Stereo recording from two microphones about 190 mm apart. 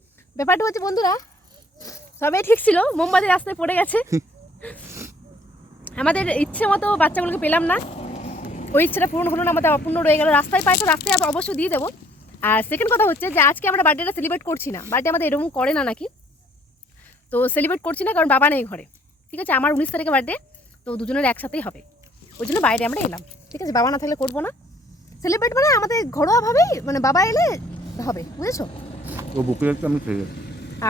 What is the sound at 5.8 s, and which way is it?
Speech, 5° left (ahead or behind).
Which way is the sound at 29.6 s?
10° right (ahead or behind).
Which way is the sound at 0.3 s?
15° left (ahead or behind).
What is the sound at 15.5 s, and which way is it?
Speech, 5° left (ahead or behind).